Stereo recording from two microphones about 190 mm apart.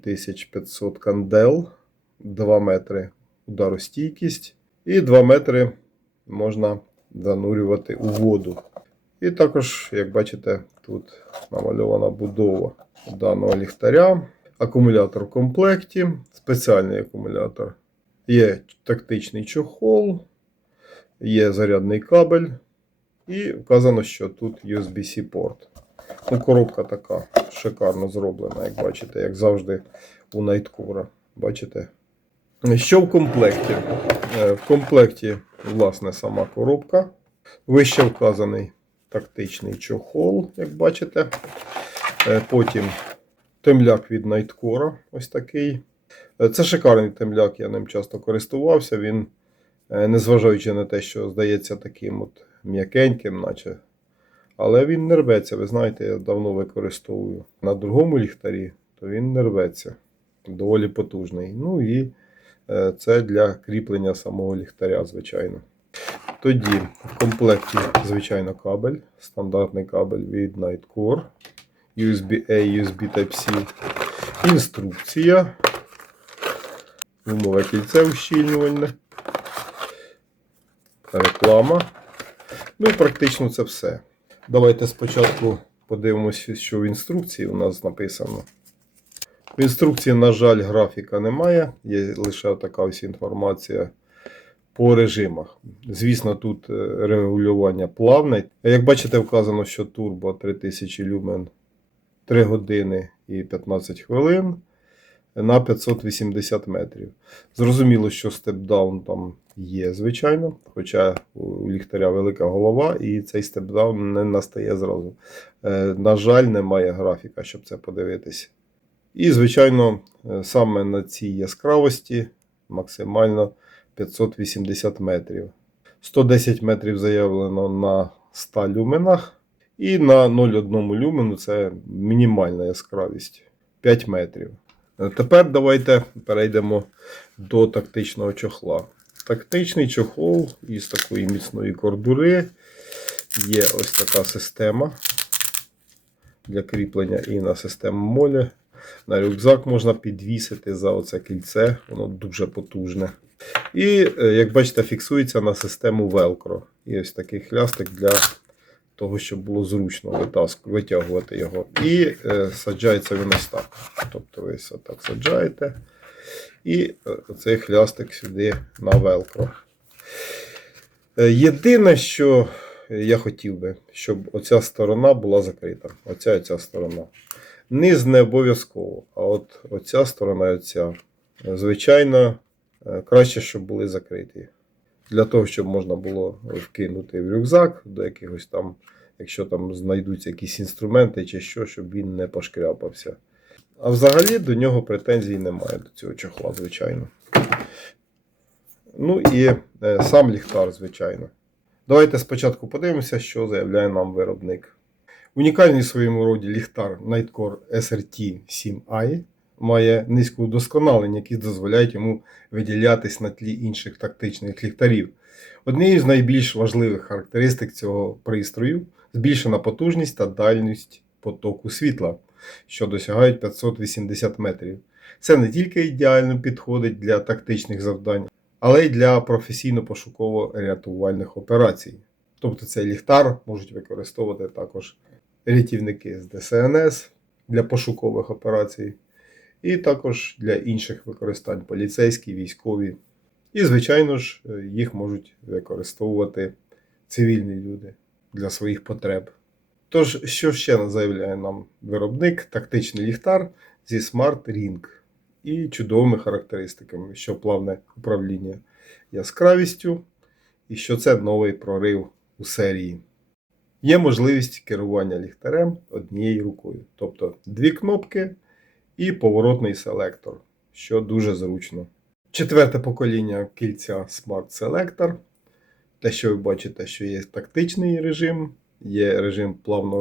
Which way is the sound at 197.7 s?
5° right (ahead or behind).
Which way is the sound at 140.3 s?
Centre (ahead or behind).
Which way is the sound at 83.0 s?
Centre (ahead or behind).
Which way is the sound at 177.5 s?
Centre (ahead or behind).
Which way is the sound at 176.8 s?
20° right (ahead or behind).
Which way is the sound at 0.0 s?
Centre (ahead or behind).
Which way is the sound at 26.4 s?
Centre (ahead or behind).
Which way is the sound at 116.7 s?
Centre (ahead or behind).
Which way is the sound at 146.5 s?
Centre (ahead or behind).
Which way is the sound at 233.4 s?
Centre (ahead or behind).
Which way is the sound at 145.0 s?
10° right (ahead or behind).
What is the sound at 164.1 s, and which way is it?
Speech, centre (ahead or behind).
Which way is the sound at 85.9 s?
10° right (ahead or behind).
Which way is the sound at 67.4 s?
Centre (ahead or behind).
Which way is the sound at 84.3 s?
25° right (ahead or behind).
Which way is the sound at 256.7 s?
Centre (ahead or behind).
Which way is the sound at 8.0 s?
10° left (ahead or behind).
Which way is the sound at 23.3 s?
Centre (ahead or behind).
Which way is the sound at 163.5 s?
5° right (ahead or behind).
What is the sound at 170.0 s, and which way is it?
Gasp, centre (ahead or behind).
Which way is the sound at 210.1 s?
Centre (ahead or behind).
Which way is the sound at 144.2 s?
5° left (ahead or behind).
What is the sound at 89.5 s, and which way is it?
Speech, centre (ahead or behind).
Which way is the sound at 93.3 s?
Centre (ahead or behind).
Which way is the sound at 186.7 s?
Centre (ahead or behind).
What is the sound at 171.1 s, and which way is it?
Speech, centre (ahead or behind).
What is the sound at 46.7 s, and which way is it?
Speech, centre (ahead or behind).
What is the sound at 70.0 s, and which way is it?
Speech, centre (ahead or behind).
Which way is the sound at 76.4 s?
Centre (ahead or behind).